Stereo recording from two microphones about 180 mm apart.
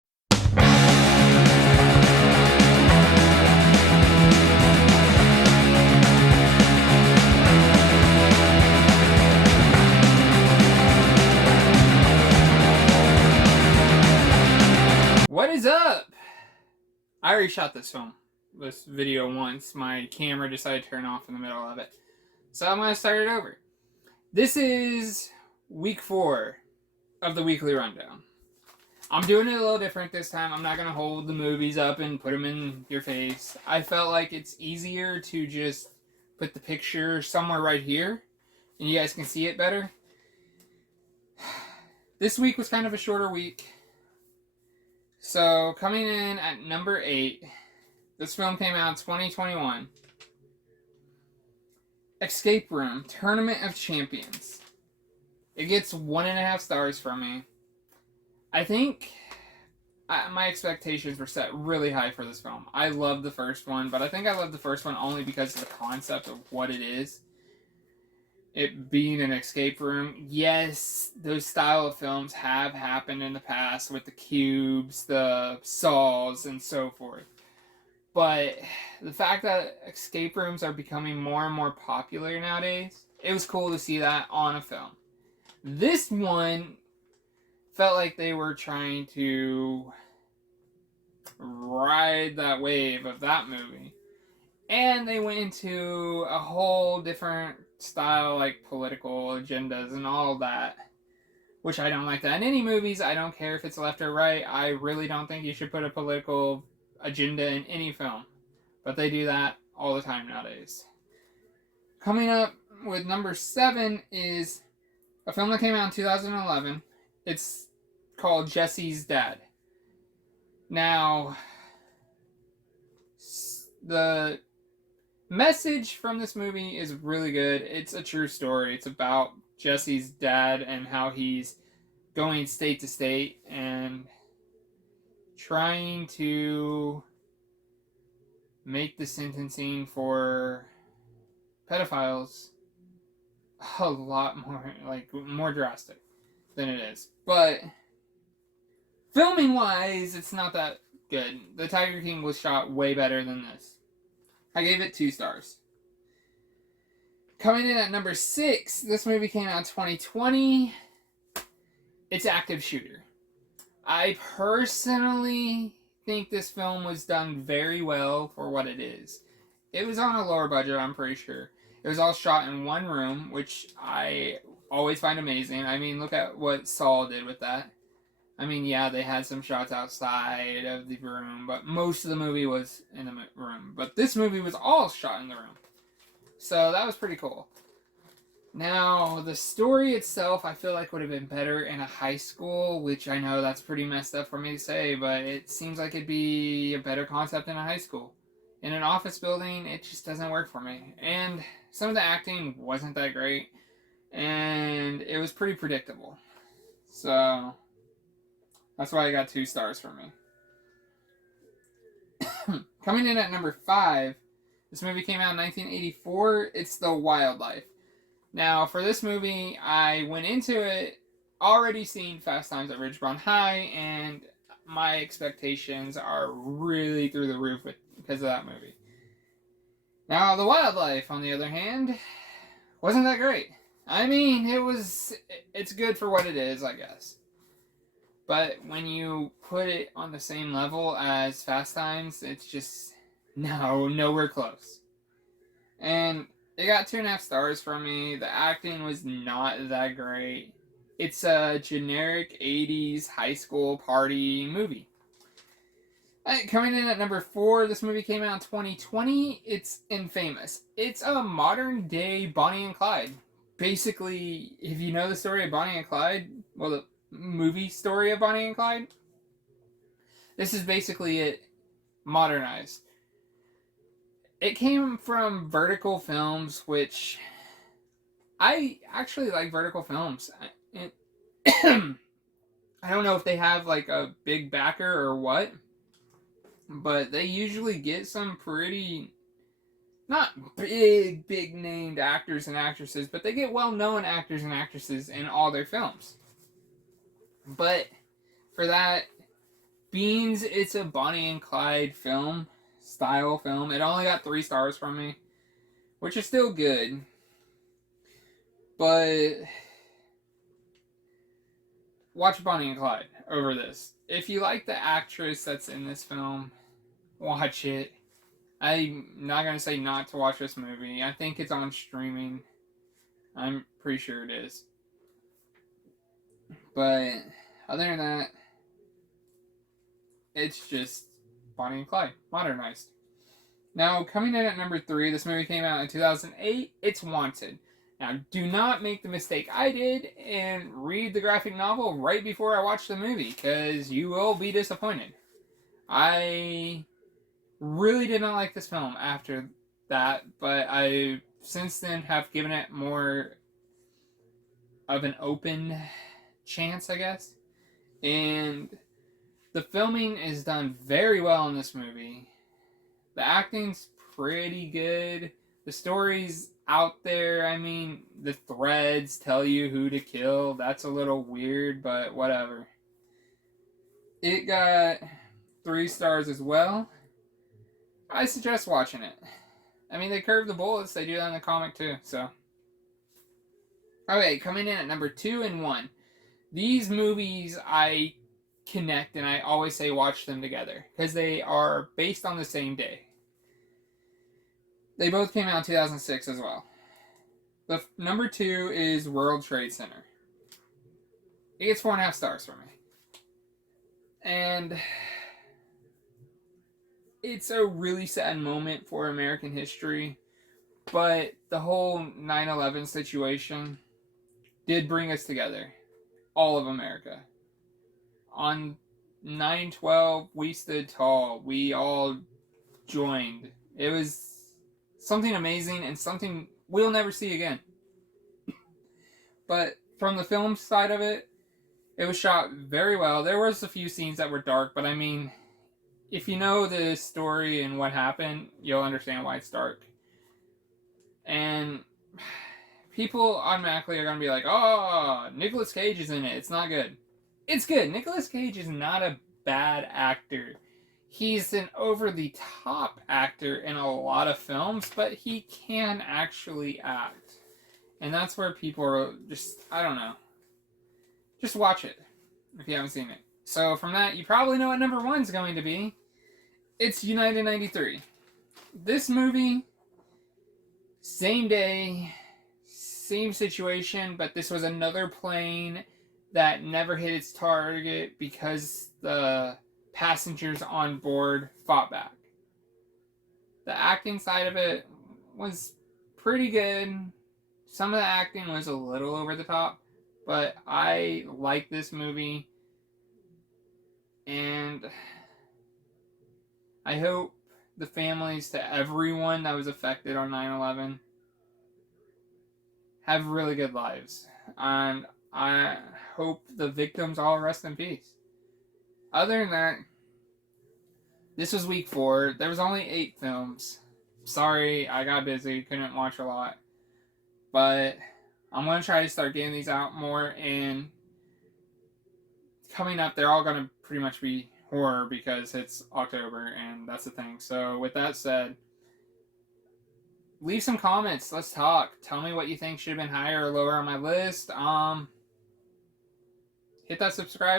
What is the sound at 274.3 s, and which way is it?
Speech, 15° right (ahead or behind).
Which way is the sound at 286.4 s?
20° right (ahead or behind).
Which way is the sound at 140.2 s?
20° right (ahead or behind).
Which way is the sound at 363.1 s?
20° right (ahead or behind).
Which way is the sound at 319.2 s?
15° right (ahead or behind).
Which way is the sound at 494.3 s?
20° right (ahead or behind).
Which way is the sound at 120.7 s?
20° right (ahead or behind).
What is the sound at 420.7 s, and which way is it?
Speech, 20° right (ahead or behind).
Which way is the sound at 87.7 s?
15° right (ahead or behind).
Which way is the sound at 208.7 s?
15° right (ahead or behind).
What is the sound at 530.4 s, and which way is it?
Speech, 20° right (ahead or behind).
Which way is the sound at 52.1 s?
15° right (ahead or behind).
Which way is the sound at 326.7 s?
20° right (ahead or behind).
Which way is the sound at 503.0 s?
20° right (ahead or behind).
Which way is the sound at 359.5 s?
20° right (ahead or behind).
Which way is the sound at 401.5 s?
20° right (ahead or behind).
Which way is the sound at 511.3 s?
20° right (ahead or behind).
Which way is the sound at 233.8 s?
20° right (ahead or behind).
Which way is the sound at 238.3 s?
20° right (ahead or behind).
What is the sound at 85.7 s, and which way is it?
Speech, 20° right (ahead or behind).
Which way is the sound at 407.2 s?
20° right (ahead or behind).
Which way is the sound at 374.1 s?
20° right (ahead or behind).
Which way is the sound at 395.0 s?
20° right (ahead or behind).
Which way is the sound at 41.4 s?
20° right (ahead or behind).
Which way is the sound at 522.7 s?
20° right (ahead or behind).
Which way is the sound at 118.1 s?
20° right (ahead or behind).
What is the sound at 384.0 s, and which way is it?
Speech, 20° right (ahead or behind).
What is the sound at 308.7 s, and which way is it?
Speech, 20° right (ahead or behind).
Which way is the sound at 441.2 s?
20° right (ahead or behind).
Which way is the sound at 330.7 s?
20° right (ahead or behind).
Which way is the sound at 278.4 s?
15° right (ahead or behind).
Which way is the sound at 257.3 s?
15° right (ahead or behind).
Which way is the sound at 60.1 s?
20° right (ahead or behind).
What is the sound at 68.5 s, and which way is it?
Speech, 20° right (ahead or behind).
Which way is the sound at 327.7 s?
20° right (ahead or behind).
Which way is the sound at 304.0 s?
20° right (ahead or behind).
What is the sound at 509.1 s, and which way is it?
Speech, 20° right (ahead or behind).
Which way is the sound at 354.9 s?
20° right (ahead or behind).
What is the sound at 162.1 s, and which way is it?
Speech, 20° right (ahead or behind).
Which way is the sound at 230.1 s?
20° right (ahead or behind).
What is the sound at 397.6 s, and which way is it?
Speech, 15° right (ahead or behind).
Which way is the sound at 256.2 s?
20° right (ahead or behind).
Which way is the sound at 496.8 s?
15° right (ahead or behind).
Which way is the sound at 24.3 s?
15° right (ahead or behind).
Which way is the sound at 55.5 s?
20° right (ahead or behind).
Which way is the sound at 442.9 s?
20° right (ahead or behind).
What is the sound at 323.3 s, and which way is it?
A man's voice, 20° right (ahead or behind).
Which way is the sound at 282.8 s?
15° right (ahead or behind).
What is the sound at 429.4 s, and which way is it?
Speech, 20° right (ahead or behind).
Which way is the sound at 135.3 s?
20° right (ahead or behind).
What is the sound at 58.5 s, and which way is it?
Speech, 20° right (ahead or behind).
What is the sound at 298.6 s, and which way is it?
Speech, 20° right (ahead or behind).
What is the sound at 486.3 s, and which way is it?
Speech, 15° right (ahead or behind).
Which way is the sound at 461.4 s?
20° right (ahead or behind).